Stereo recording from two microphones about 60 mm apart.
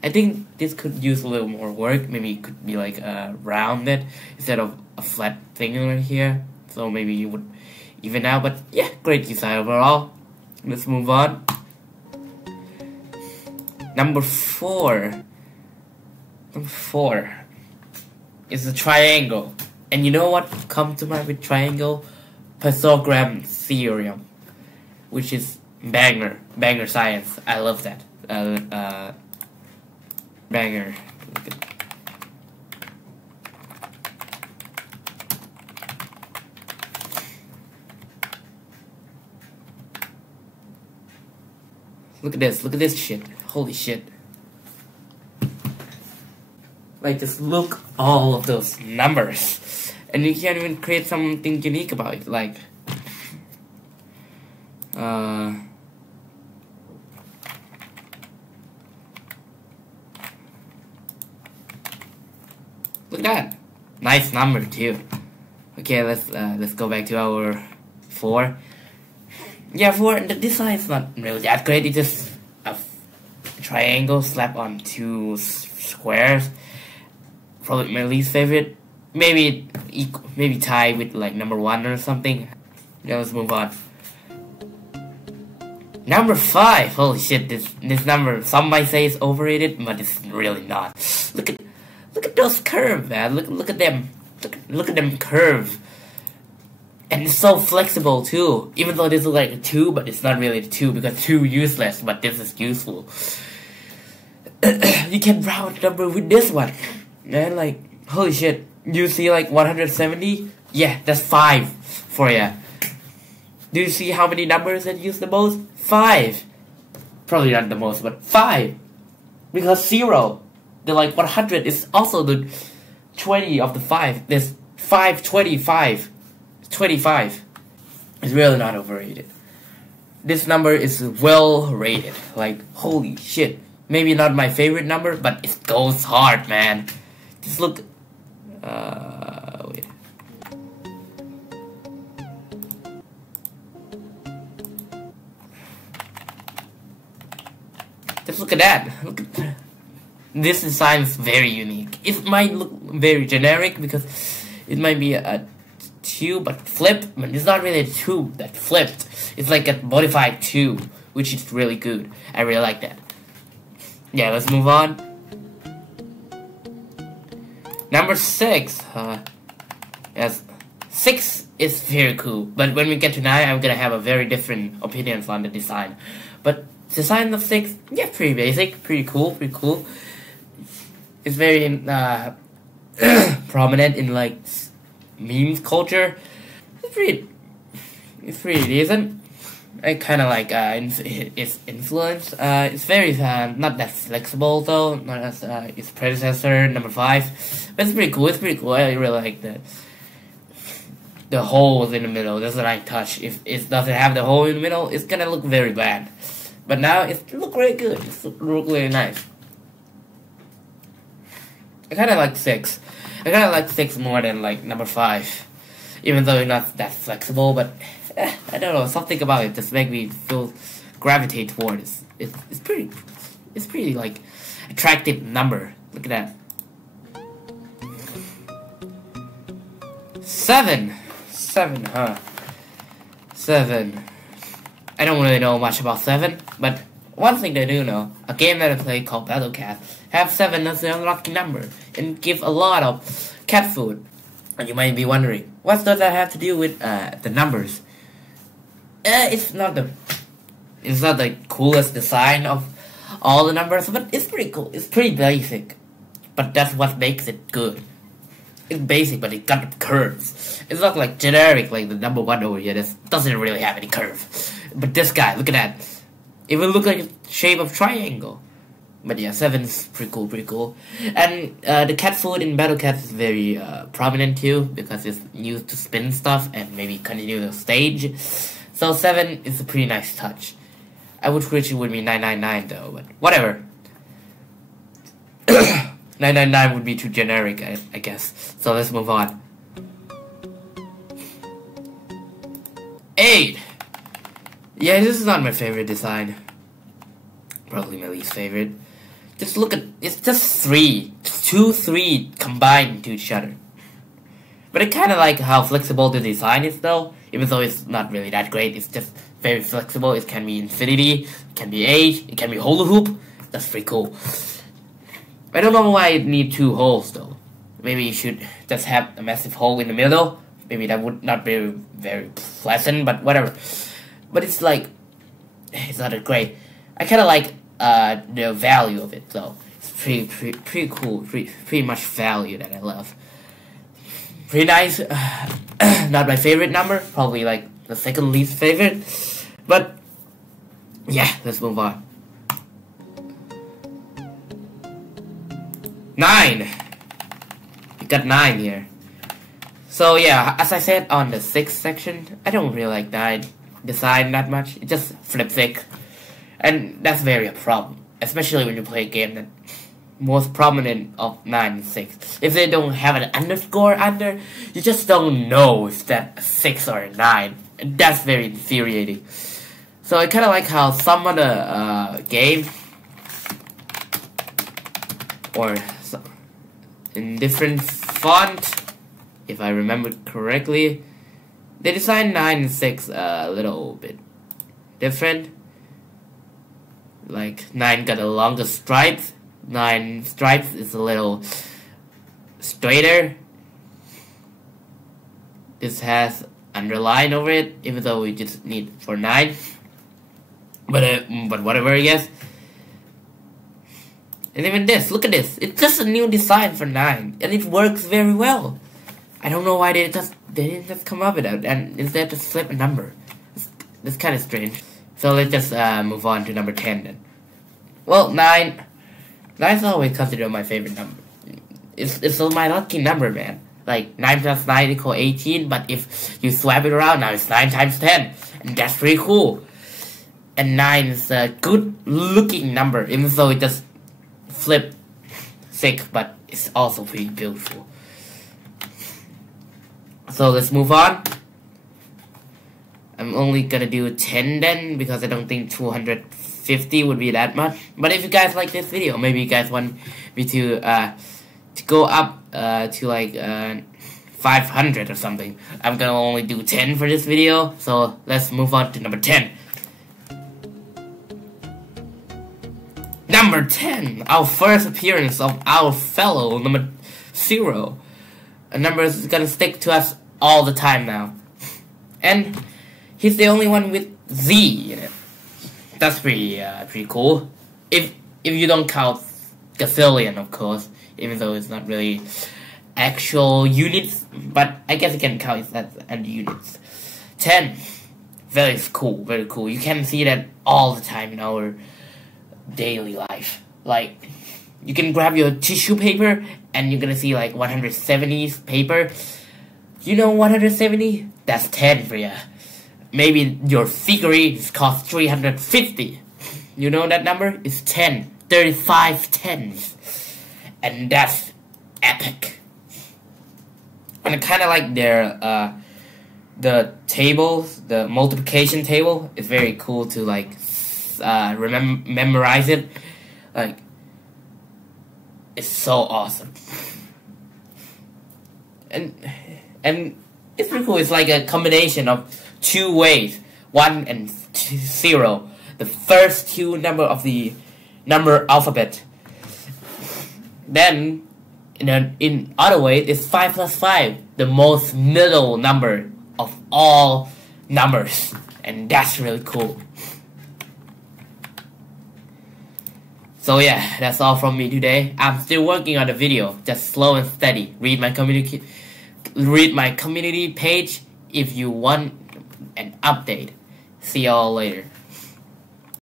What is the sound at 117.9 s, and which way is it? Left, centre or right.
Speech, centre.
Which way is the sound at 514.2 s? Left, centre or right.
Centre.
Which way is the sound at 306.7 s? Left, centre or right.
Centre.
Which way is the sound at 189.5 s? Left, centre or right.
Centre.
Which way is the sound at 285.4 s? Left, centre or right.
Centre.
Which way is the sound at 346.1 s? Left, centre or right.
Centre.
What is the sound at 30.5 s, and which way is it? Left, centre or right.
Typing, centre.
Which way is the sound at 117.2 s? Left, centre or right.
Centre.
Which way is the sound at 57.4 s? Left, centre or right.
Centre.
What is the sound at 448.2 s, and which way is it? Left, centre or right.
A man's voice, centre.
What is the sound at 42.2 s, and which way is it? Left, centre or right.
Speech, centre.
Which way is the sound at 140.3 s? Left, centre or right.
Centre.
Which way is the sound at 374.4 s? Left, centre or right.
Centre.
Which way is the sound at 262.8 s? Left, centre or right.
Centre.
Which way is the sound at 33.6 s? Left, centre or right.
Centre.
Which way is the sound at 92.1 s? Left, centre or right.
Centre.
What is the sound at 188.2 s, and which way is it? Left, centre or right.
Speech, centre.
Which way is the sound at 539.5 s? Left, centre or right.
Centre.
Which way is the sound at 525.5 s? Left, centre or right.
Centre.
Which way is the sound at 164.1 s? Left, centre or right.
Centre.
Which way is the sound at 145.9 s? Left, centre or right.
Centre.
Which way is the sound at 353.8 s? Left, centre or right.
Centre.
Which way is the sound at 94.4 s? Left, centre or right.
Centre.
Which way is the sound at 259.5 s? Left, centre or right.
Centre.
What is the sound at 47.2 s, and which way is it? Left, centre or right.
Speech, right.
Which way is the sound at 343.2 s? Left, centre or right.
Centre.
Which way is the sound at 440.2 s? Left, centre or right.
Centre.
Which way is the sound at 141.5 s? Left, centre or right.
Centre.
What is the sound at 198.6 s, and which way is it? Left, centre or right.
Speech, centre.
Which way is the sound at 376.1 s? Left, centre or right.
Centre.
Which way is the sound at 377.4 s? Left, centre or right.
Centre.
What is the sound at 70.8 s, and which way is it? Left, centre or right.
A man's voice, centre.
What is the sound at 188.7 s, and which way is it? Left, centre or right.
Speech, centre.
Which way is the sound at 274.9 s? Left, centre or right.
Centre.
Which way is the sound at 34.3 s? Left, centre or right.
Centre.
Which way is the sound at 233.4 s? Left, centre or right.
Centre.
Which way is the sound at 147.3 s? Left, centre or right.
Centre.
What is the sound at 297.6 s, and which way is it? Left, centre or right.
Speech, centre.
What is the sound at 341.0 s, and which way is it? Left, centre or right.
Speech, centre.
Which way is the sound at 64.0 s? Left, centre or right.
Centre.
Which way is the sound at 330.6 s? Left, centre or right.
Centre.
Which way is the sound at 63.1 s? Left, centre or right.
Centre.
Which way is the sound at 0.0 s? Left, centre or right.
Centre.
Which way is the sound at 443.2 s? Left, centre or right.
Centre.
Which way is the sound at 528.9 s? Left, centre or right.
Centre.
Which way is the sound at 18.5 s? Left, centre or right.
Centre.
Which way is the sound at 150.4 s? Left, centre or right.
Centre.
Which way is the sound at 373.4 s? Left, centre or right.
Centre.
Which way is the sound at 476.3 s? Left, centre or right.
Centre.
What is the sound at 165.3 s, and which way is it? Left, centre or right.
Music, centre.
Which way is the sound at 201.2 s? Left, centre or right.
Centre.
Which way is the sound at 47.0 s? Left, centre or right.
Right.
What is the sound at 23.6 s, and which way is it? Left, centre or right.
Speech, centre.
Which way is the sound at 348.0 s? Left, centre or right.
Centre.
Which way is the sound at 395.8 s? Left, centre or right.
Centre.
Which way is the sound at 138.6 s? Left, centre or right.
Centre.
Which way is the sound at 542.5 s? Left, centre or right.
Centre.